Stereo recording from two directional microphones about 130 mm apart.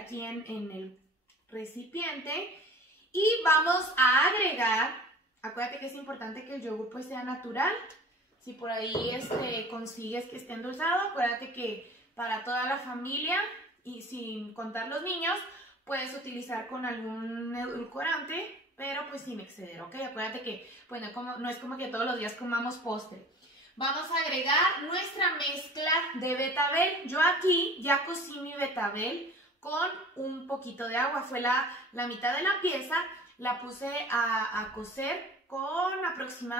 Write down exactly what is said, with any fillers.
aquí en, en el recipiente y vamos a agregar, acuérdate que es importante que el yogur pues sea natural. Si por ahí este, consigues que esté endulzado, acuérdate que para toda la familia y sin contar los niños, puedes utilizar con algún edulcorante, pero pues sin exceder, ¿ok? Acuérdate que pues no, como, no es como que todos los días comamos postre. Vamos a agregar nuestra mezcla de betabel. Yo aquí ya cocí mi betabel con un poquito de agua. Fue la, la mitad de la pieza, la puse a, a cocer con aproximadamente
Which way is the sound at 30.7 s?
15° left (ahead or behind).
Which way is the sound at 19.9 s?
15° left (ahead or behind).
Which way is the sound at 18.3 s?
15° left (ahead or behind).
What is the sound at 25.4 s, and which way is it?
A woman's voice, 30° left (ahead or behind).